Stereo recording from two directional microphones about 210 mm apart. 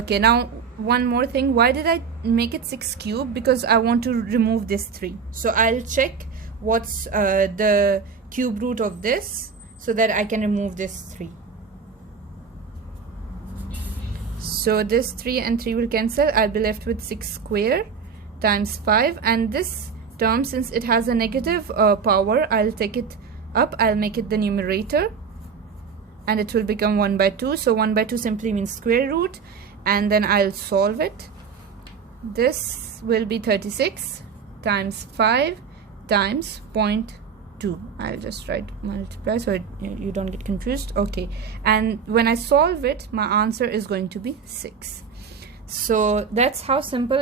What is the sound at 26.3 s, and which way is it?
A woman's voice, 50° right (ahead or behind).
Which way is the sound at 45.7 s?
40° right (ahead or behind).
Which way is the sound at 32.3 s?
50° right (ahead or behind).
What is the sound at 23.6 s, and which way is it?
A woman's voice, 50° right (ahead or behind).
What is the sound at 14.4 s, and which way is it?
A woman's voice, 45° right (ahead or behind).